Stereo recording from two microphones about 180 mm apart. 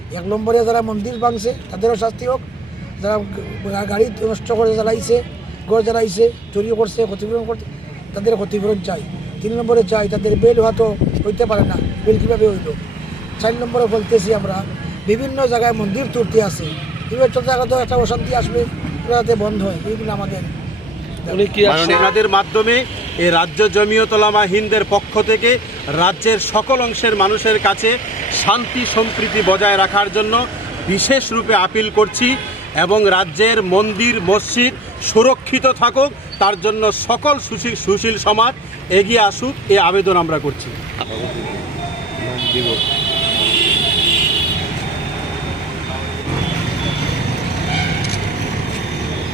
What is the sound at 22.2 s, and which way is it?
Speech, 10° left (ahead or behind).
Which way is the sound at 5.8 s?
30° left (ahead or behind).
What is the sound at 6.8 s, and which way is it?
Speech, 10° left (ahead or behind).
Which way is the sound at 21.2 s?
40° left (ahead or behind).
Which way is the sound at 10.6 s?
10° left (ahead or behind).